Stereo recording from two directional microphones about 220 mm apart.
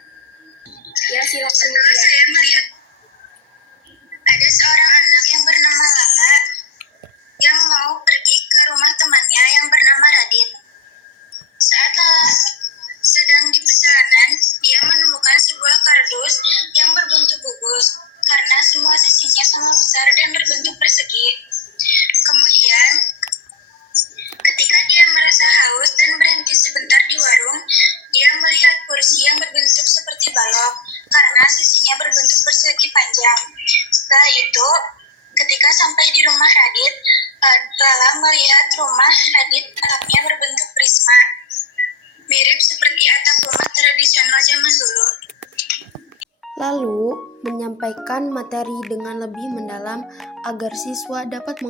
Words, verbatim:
Ya silakan. Nama saya Maria. Ada seorang anak yang bernama Lala yang mau pergi ke rumah temannya yang bernama Radit. Saat Lala sedang di perjalanan, dia menemukan sebuah kardus yang berbentuk gugus karena semua sisinya sama besar dan berbentuk persegi. Kemudian, ketika dia merasa haus dan berhenti sebentar di warung, dia melihat kursi yang berbentuk seperti balok karena sisinya berbentuk persegi panjang. Setelah itu, ketika sampai di rumah Radit, Lala melihat rumah Radit atapnya berbentuk prisma, mirip seperti atap rumah tradisional zaman dulu. Lalu, menyampaikan materi dengan lebih mendalam agar siswa dapat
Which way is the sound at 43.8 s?
60° left (ahead or behind).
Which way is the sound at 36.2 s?
15° left (ahead or behind).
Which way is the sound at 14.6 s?
40° left (ahead or behind).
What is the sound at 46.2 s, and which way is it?
Speech, centre (ahead or behind).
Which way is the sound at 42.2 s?
75° left (ahead or behind).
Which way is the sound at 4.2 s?
35° left (ahead or behind).